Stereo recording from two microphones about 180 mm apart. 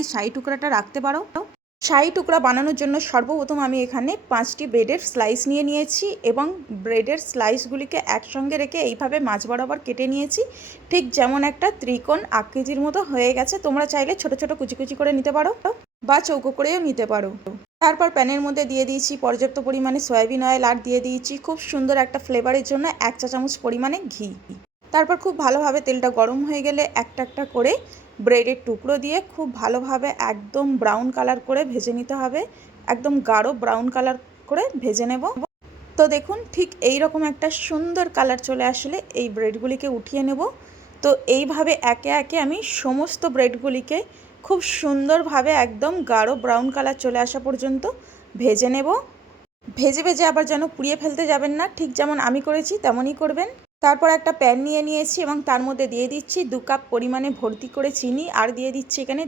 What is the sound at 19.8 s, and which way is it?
A woman's voice, 15° right (ahead or behind).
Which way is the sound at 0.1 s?
15° right (ahead or behind).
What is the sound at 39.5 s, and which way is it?
A woman's voice, 10° right (ahead or behind).